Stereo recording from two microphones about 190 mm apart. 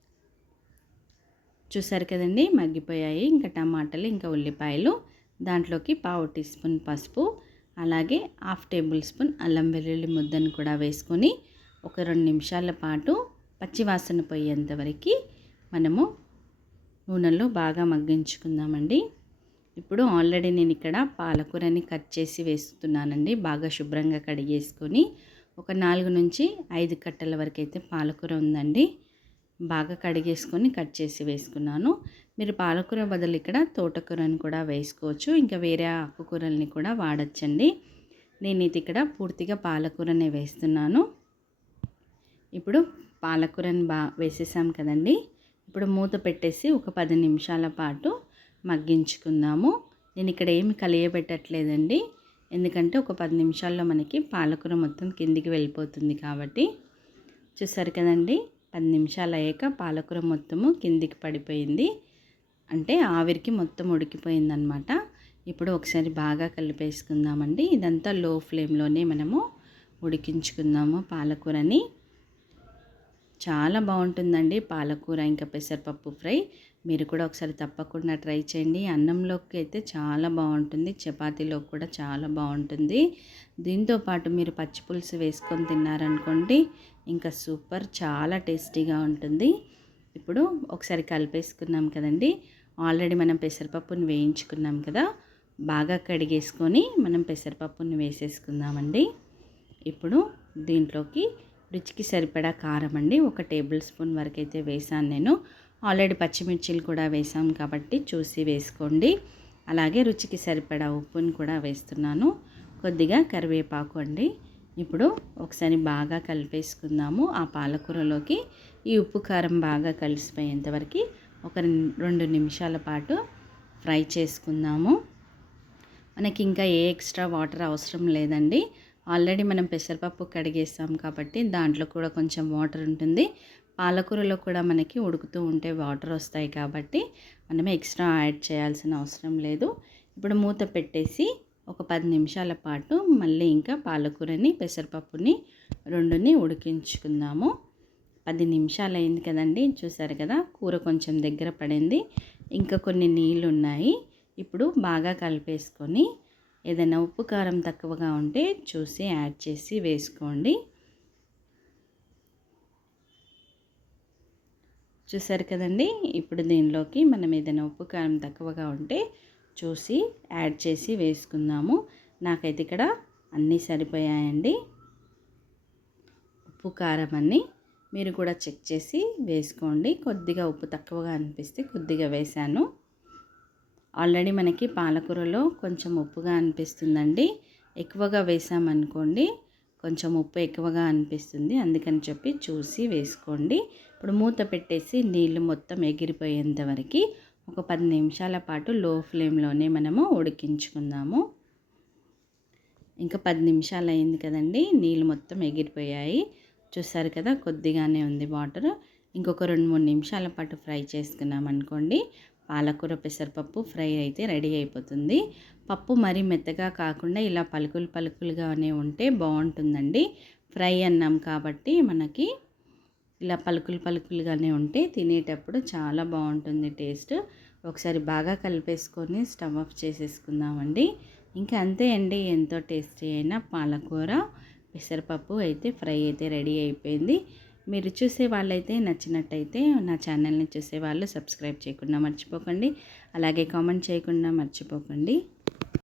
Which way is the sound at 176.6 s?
15° left (ahead or behind).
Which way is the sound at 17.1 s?
5° right (ahead or behind).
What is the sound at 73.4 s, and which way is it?
Speech, centre (ahead or behind).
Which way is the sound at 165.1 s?
5° left (ahead or behind).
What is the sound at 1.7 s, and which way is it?
A woman's voice, 5° left (ahead or behind).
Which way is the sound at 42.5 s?
5° left (ahead or behind).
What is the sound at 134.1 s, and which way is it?
A woman's voice, centre (ahead or behind).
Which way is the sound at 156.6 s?
5° left (ahead or behind).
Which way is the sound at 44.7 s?
10° left (ahead or behind).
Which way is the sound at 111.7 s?
5° left (ahead or behind).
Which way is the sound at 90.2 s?
5° left (ahead or behind).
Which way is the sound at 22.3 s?
Centre (ahead or behind).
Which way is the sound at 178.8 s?
10° left (ahead or behind).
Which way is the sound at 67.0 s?
Centre (ahead or behind).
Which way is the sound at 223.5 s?
Centre (ahead or behind).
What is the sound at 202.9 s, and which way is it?
A woman's voice, centre (ahead or behind).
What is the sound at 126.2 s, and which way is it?
A woman's voice, centre (ahead or behind).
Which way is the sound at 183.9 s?
10° left (ahead or behind).